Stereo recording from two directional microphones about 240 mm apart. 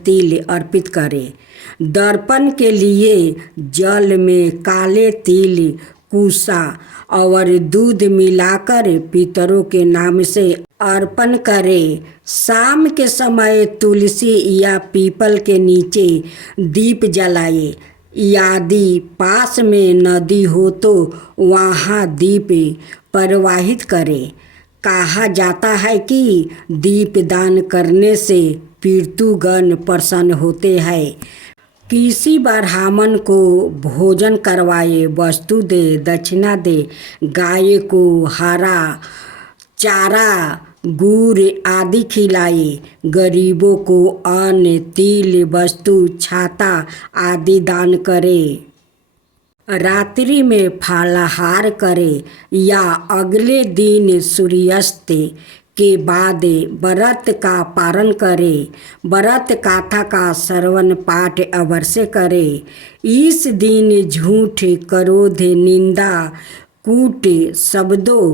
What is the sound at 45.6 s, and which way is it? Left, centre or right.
Speech, right.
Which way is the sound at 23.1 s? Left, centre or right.
Right.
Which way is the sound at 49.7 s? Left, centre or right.
Right.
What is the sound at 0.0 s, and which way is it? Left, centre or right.
Speech, right.